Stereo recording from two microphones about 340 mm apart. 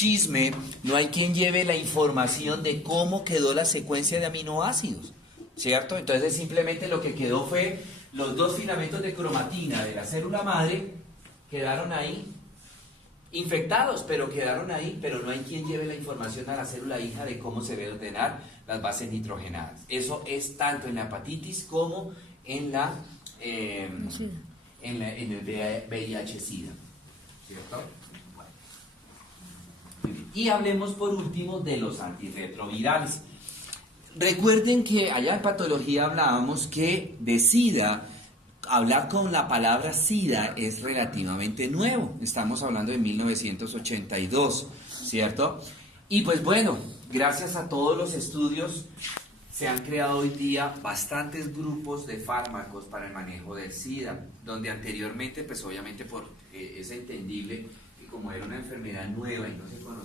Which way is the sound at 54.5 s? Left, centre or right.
Centre.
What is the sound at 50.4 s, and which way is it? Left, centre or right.
Speech, centre.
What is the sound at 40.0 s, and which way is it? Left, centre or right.
A man's voice, centre.